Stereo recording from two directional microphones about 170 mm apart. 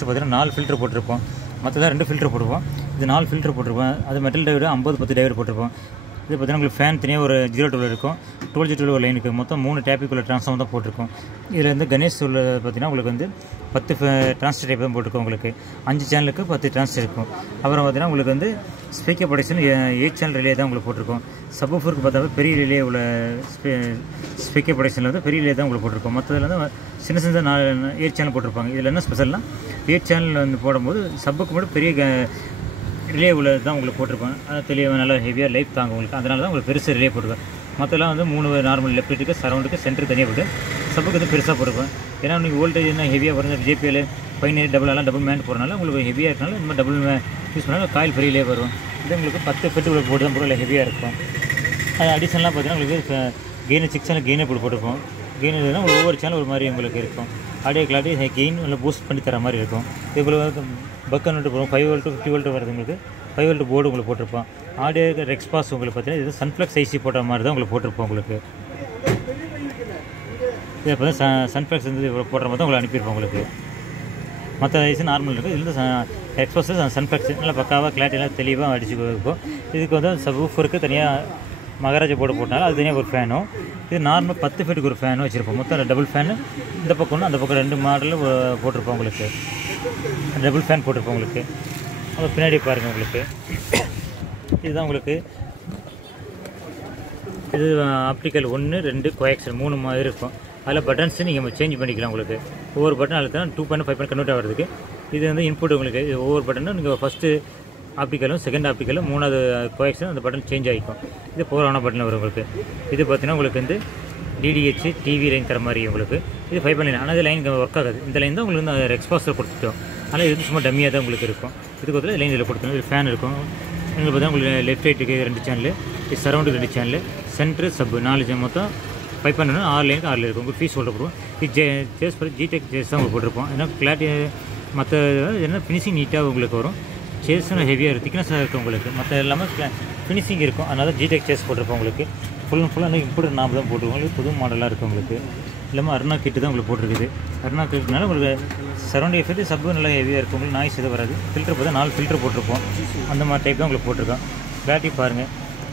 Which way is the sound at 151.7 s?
10° right (ahead or behind).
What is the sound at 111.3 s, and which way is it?
Speech, 10° right (ahead or behind).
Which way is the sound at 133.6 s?
5° right (ahead or behind).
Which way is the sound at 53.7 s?
20° right (ahead or behind).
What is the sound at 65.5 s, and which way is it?
A man's voice, 15° right (ahead or behind).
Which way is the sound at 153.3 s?
15° right (ahead or behind).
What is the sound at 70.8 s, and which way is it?
Speech, 20° right (ahead or behind).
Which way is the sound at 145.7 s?
15° right (ahead or behind).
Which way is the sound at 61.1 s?
20° right (ahead or behind).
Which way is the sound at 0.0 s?
20° right (ahead or behind).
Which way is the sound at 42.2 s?
15° right (ahead or behind).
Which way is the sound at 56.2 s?
25° right (ahead or behind).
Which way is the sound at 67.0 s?
15° right (ahead or behind).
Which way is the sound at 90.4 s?
20° right (ahead or behind).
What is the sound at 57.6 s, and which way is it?
Speech, 25° right (ahead or behind).